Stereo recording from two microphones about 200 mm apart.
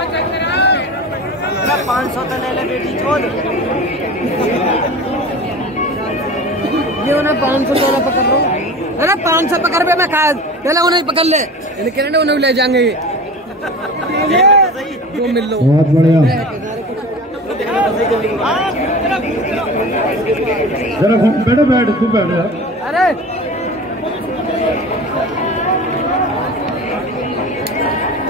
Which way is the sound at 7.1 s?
10° right (ahead or behind).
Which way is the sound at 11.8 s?
55° right (ahead or behind).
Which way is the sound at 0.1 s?
60° left (ahead or behind).